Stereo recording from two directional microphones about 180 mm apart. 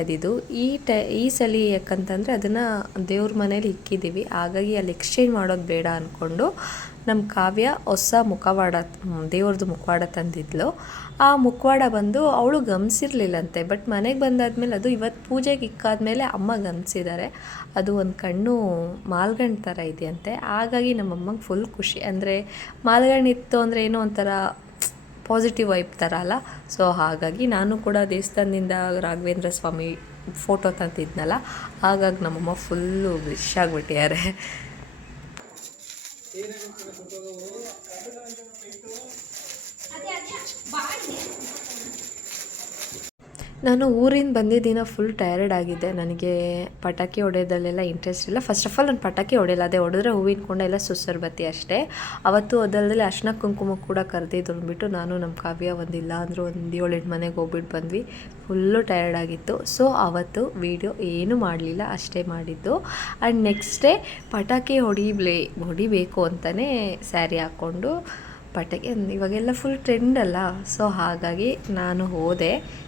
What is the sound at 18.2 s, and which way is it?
A woman's voice, 20° left (ahead or behind).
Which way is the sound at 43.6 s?
15° left (ahead or behind).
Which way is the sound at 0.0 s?
20° left (ahead or behind).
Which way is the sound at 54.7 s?
15° left (ahead or behind).